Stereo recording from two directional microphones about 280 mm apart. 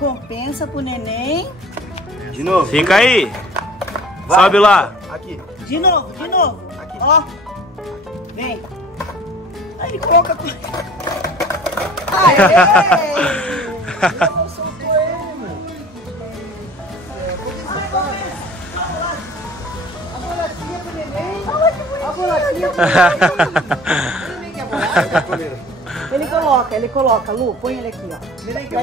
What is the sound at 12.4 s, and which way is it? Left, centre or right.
Speech, centre.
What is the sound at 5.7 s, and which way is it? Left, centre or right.
Speech, left.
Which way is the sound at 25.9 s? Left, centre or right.
Centre.